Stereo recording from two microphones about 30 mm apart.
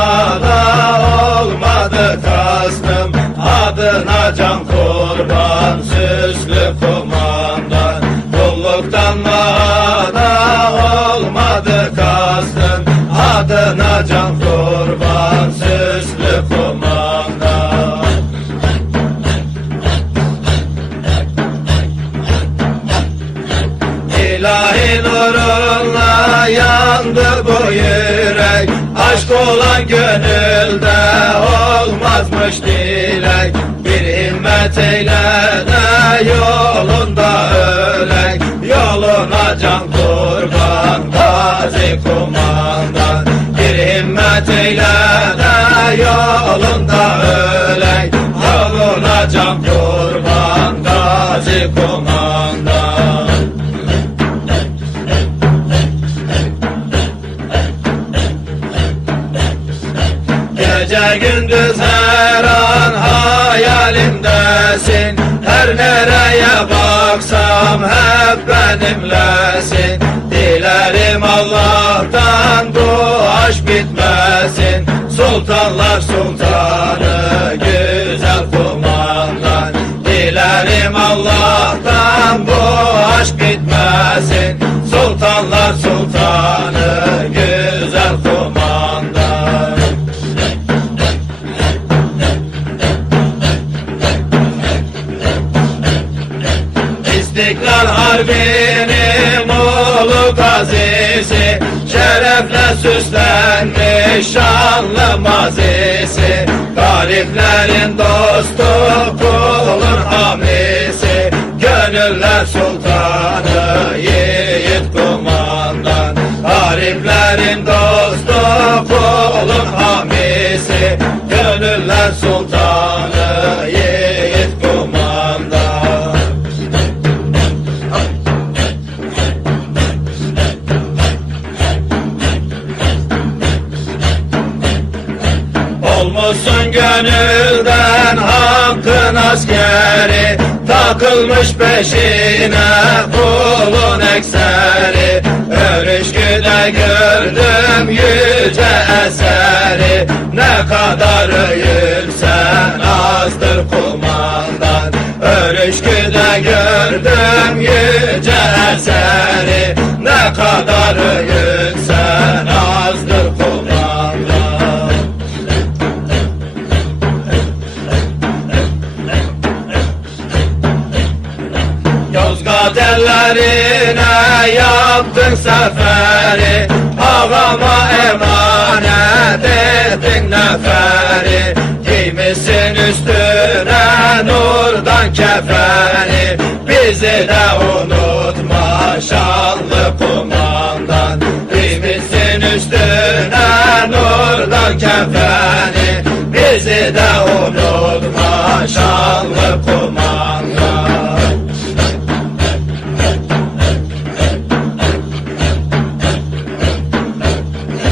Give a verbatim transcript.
Da olmadı kastım, adına can kurban, süslü kumandan. Kulluktan da olmadı kastım, adına can kurban, süslü kumandan. İlahi nurunla yandı bu yürek, aşk olan gönülde olmazmış dilek. Bir himmet eyle de yolunda ölek, yoluna can kurban gazi kumandan. Bir himmet eyle de yolunda ölek, yoluna can kurban gazi kumandan. Gece gündüz her an hayalimdesin, her nereye baksam hep benimlesin. Dilerim Allah'tan bu aşk bitmesin, sultanlar sultanı güzel kumandan. Dilerim Allah'tan bu aşk bitmesin, sultanlar sultanı güzel kumandan. İstiklal Harbi'nin ulu gazisi, şerefle süslenmiş şanlı mazisi. Gariplerin dostu, kulun hamisi, gönüller sultanı yiğit kumandan. Gariplerin dostu, kulun hamisi, gönüller sultanı yiğit kumandan. Olmuşsun gönülden hakkın askeri, takılmış peşine kulun ekseri. Örüşküde gördüm yüce eseri, ne kadar övülsen azdır kumandan. Örüşküde gördüm yüce eseri, ne kadar övülsen azdır kumandan. Yozgat ellerine yaptın seferi, ağama emanet ettin neferi. Giymişsin üstüne nurdan kefeni, bizi de unutma şanlı kumandan. Giymişsin üstüne nurdan kefeni, bizi de unutma şanlı kumandan.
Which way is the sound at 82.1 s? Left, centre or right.
Centre.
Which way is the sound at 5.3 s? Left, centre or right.
Left.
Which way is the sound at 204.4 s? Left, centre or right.
Left.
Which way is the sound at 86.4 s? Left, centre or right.
Left.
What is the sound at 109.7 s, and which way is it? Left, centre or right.
Music, left.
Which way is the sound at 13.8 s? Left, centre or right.
Centre.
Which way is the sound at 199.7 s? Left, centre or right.
Left.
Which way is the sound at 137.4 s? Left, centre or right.
Left.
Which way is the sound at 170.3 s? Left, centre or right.
Left.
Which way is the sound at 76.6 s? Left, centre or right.
Centre.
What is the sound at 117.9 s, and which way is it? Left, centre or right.
Music, centre.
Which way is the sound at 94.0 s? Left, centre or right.
Centre.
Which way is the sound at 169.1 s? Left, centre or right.
Left.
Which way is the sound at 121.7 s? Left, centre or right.
Left.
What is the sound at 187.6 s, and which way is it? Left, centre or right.
Music, left.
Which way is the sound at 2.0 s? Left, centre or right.
Centre.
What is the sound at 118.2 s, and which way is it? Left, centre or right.
Music, left.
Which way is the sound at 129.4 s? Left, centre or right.
Centre.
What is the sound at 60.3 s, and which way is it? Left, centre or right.
Music, centre.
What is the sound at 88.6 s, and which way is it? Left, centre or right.
Mantra, centre.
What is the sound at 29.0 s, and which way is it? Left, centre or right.
Music, centre.